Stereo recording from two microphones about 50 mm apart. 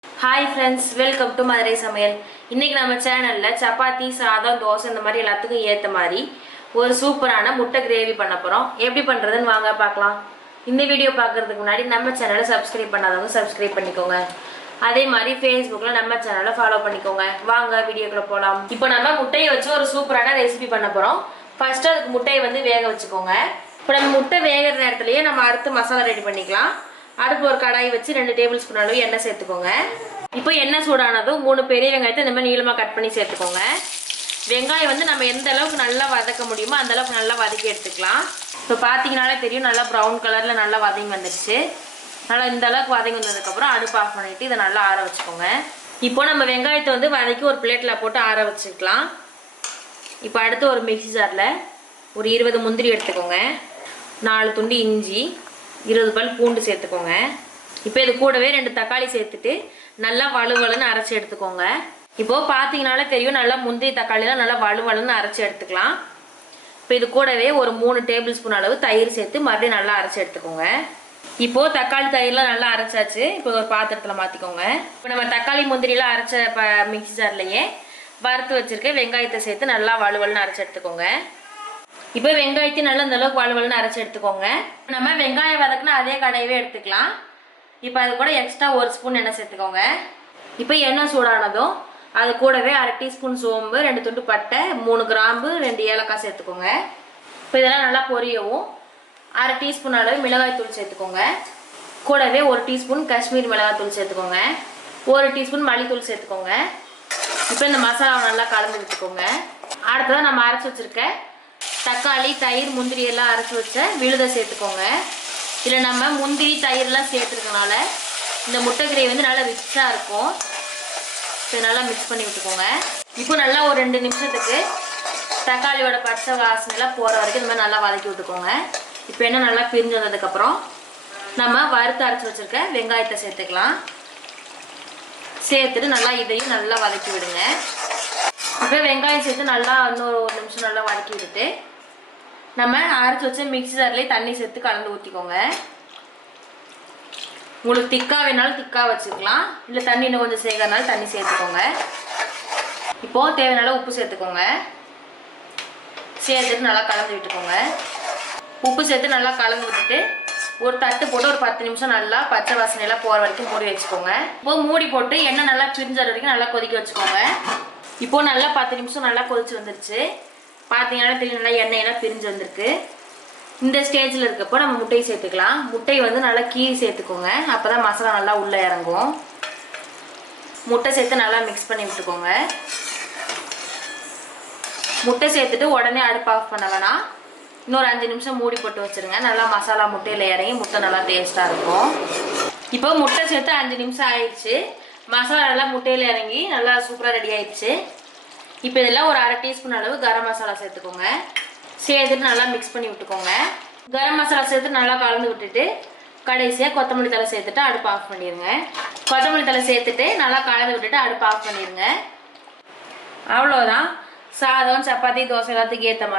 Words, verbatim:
Hi friends, welcome to Madurai Samayal. இன்னைக்கு நம்ம சேனல்ல சப்பாத்தி, சாதம், தோசை இந்த மாதிரி எல்லாத்துக்கும் ஏத்த மாதிரி ஒரு சூப்பரான முட்டை கிரேவி பண்ண போறோம். எப்படி பண்றதுன்னு வாங்க பார்க்கலாம். இந்த வீடியோ பார்க்கிறதுக்கு முன்னாடி நம்ம சேனலை சப்ஸ்கிரைப் பண்ணாதவங்க சப்ஸ்கிரைப் பண்ணிக்கோங்க. அதே மாதிரி Facebookல நம்ம சேனலை ஃபாலோ பண்ணிக்கோங்க. வாங்க வீடியோக்குள்ள போலாம். இப்போ நம்ம முட்டையை வச்சு ஒரு சூப்பரான ரெசிபி பண்ண போறோம். ஃபர்ஸ்ட் அதுக்கு முட்டையை வந்து வேக வச்சுக்கோங்க. இப்போ நம்ம முட்டை வேகிற நேரத்திலேயே நம்ம அடுத்து மசாலா ரெடி பண்ணிக்கலாம். அடுப்பு ஒரு கடாய் வச்சு ரெண்டு டேபிள் ஸ்பூன் அளவு எண்ணெய் சேர்த்துக்கோங்க. இப்போ எண்ணெய் சூடானதும் மூணு பெரிய வெங்காயத்தை இந்த மாதிரி நீளமாக கட் பண்ணி சேர்த்துக்கோங்க. வெங்காயம் வந்து நம்ம எந்த அளவுக்கு நல்லா வதக்க முடியுமோ அந்த அளவுக்கு நல்லா வதக்கி எடுத்துக்கலாம். இப்போ பார்த்தீங்கனாலே தெரியும், நல்லா ப்ரௌன் கலரில் நல்லா வதங்கி வந்துடுச்சு. நல்லா இந்த அளவுக்கு வதங்கி வந்ததுக்கப்புறம் அடுப்பு ஆஃப் பண்ணிவிட்டு இதை நல்லா ஆற வச்சுக்கோங்க. இப்போ நம்ம வெங்காயத்தை வந்து வதக்கி ஒரு பிளேட்டில் போட்டு ஆற வச்சுக்கலாம். இப்போ அடுத்து ஒரு மிக்ஸி ஜாரில் ஒரு இருபது முந்திரி எடுத்துக்கோங்க. நாலு துண்டு இஞ்சி, இருபது பல் பூண்டு சேர்த்துக்கோங்க. இப்போ இது கூடவே ரெண்டு தக்காளி சேர்த்துட்டு நல்லா வலுவலுன்னு அரைச்சி எடுத்துக்கோங்க. இப்போது பார்த்தீங்கனாலே தெரியும், நல்லா முந்திரி தக்காளிலாம் நல்லா வலுவலுன்னு அரைச்சி எடுத்துக்கலாம். இப்போ இது கூடவே ஒரு மூணு டேபிள் ஸ்பூன் அளவு தயிர் சேர்த்து மறுபடியும் நல்லா அரைச்சி எடுத்துக்கோங்க. இப்போது தக்காளி தயிர்லாம் நல்லா அரைச்சாச்சு. இப்போ ஒரு பாத்திரத்தில் மாற்றிக்கோங்க. இப்போ நம்ம தக்காளி முந்திரிலாம் அரைச்ச ப மிக்ஸி ஜார்லையே வறுத்து வச்சுருக்க வெங்காயத்தை சேர்த்து நல்லா வலுவலுன்னு அரைச்சி எடுத்துக்கோங்க. இப்போ வெங்காயத்தையும் நல்லா இந்த அளவுக்கு வலுவலுன்னு அரைச்சி எடுத்துக்கோங்க. நம்ம வெங்காயம் வதக்குனா அதே கடாயவே எடுத்துக்கலாம். இப்போ அது கூட எக்ஸ்ட்ரா ஒரு ஸ்பூன் எண்ணெய் சேர்த்துக்கோங்க. இப்போ எண்ணெய் சூடானதும் அது கூடவே அரை டீஸ்பூன் சோம்பு, ரெண்டு துண்டு பட்டை, மூணு கிராம்பு, ரெண்டு ஏலக்காய் சேர்த்துக்கோங்க. இப்போ இதெல்லாம் நல்லா பொரியவும் அரை டீஸ்பூன் அளவு மிளகாய் தூள் சேர்த்துக்கோங்க. கூடவே ஒரு டீஸ்பூன் காஷ்மீர் மிளகாய் தூள் சேர்த்துக்கோங்க. ஒரு டீஸ்பூன் மல்லித்தூள் சேர்த்துக்கோங்க. இப்போ இந்த மசாலாவை நல்லா கலந்து விட்டுக்கோங்க. அடுத்ததான் நம்ம அரைச்சி வச்சுருக்க தக்காளி, தயிர், முந்திரி எல்லாம் அரைச்சி வச்ச விழுதை சேர்த்துக்கோங்க. இதில் நம்ம முந்திரி தயிர்லாம் சேர்த்துருக்கனால இந்த முட்டை கிரேவி வந்து நல்லா ரிச்சாக இருக்கும். சரி, நல்லா மிக்ஸ் பண்ணி விட்டுக்கோங்க. இப்போ நல்லா ஒரு ரெண்டு நிமிஷத்துக்கு தக்காளியோட பச்சை வாசனைலாம் போகிற வரைக்கும் இந்த மாதிரி நல்லா வதக்கி விட்டுக்கோங்க. இப்போ என்ன நல்லா பிரிஞ்சு வந்ததுக்கப்புறம் நம்ம வறுத்து அரைச்சி வச்சுருக்க வெங்காயத்தை சேர்த்துக்கலாம். சேர்த்துட்டு நல்லா இதையும் நல்லா வதக்கி விடுங்க. இப்போ வெங்காயம் சேர்த்து நல்லா இன்னொரு ஒரு நிமிஷம் நல்லா வதக்கி விட்டுட்டு நம்ம அரைச்சி வச்ச மிக்ஸி ஜார்லேயே தண்ணி சேர்த்து கலந்து ஊற்றிக்கோங்க. உங்களுக்கு திக்காக வேணாலும் திக்காக வச்சுக்கலாம், இல்லை தண்ணி இன்னும் கொஞ்சம் சேர்க்கறனாலும் தண்ணி சேர்த்துக்கோங்க. இப்போது தேவையான உப்பு சேர்த்துக்கோங்க. சேர்த்துட்டு நல்லா கலந்து விட்டுக்கோங்க. உப்பு சேர்த்து நல்லா கலந்து விட்டுட்டு ஒரு தட்டு போட்டு ஒரு பத்து நிமிஷம் நல்லா பச்சை வாசனையெல்லாம் போகிற வரைக்கும் மூடி வச்சுக்கோங்க. இப்போது மூடி போட்டு எண்ணெய் நல்லா பிரிஞ்ச வரைக்கும் நல்லா கொதிக்க வச்சுக்கோங்க. இப்போது நல்லா பத்து நிமிஷம் நல்லா கொதிச்சு வந்துருச்சு. பார்த்தீங்கன்னா தெரியும், நல்லா எண்ணெயெல்லாம் பிரிஞ்சு வந்திருக்கு. இந்த ஸ்டேஜில் இருக்கப்போ நம்ம முட்டையை சேர்த்துக்கலாம். முட்டையை வந்து நல்லா கீரி சேர்த்துக்கோங்க. அப்போ தான் மசாலா நல்லா உள்ளே இறங்கும். முட்டை சேர்த்து நல்லா மிக்ஸ் பண்ணி விட்டுக்கோங்க. முட்டை சேர்த்துட்டு உடனே அடுப்பு ஆஃப் பண்ண வேணாம். இன்னொரு அஞ்சு நிமிஷம் மூடி போட்டு வச்சுருங்க. நல்லா மசாலா முட்டையில் இறங்கி முட்டை நல்லா டேஸ்ட்டாக இருக்கும். இப்போ முட்டை சேர்த்து அஞ்சு நிமிஷம் ஆயிடுச்சு. மசாலா நல்லா முட்டையில் இறங்கி நல்லா சூப்பராக ரெடி ஆயிடுச்சு. இப்போ இதெல்லாம் ஒரு அரை டீஸ்பூன் அளவு கரம் மசாலா சேர்த்துக்கோங்க. சேர்த்துட்டு நல்லா மிக்ஸ் பண்ணி விட்டுக்கோங்க. கரம் மசாலா சேர்த்து நல்லா கலந்து விட்டுட்டு கடைசியாக கொத்தமல்லி தலை சேர்த்துட்டு அடுப்பு ஆஃப் பண்ணிடுங்க. கொத்தமல்லி தலை சேர்த்துட்டு நல்லா கலந்து விட்டுட்டு அடுப்பு ஆஃப் பண்ணிடுங்க. அவ்வளோதான். சாதம், சப்பாத்தி, தோசை எல்லாத்துக்கும் ஏற்ற மாதிரி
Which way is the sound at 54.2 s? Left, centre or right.
Centre.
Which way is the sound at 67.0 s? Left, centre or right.
Right.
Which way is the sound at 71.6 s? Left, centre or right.
Right.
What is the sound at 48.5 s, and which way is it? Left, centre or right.
A woman's voice, right.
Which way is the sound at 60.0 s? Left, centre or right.
Right.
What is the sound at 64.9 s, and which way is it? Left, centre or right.
Speech, right.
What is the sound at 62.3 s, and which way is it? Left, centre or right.
A woman's voice, right.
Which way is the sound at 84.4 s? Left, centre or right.
Right.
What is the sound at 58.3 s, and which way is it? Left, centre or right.
A woman's voice, centre.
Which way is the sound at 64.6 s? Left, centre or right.
Centre.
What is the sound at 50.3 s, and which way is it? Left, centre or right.
A woman's voice, centre.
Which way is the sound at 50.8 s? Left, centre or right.
Right.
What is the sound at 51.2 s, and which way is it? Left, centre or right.
A woman's voice, centre.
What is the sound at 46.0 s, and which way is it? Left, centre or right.
A woman's voice, right.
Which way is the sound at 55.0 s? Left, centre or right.
Right.